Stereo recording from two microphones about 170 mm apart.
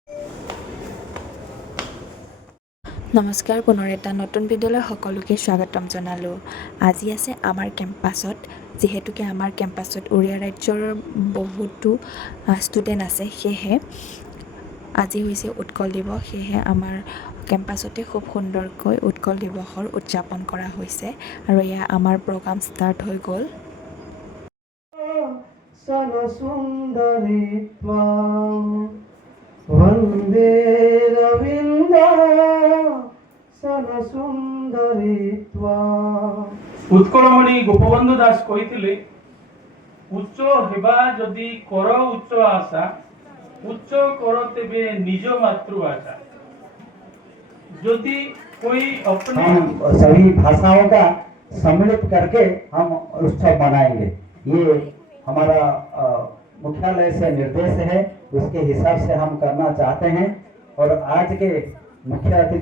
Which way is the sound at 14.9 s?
70° left (ahead or behind).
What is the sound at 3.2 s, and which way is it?
A woman's voice, 70° left (ahead or behind).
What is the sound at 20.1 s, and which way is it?
Speech, 90° left.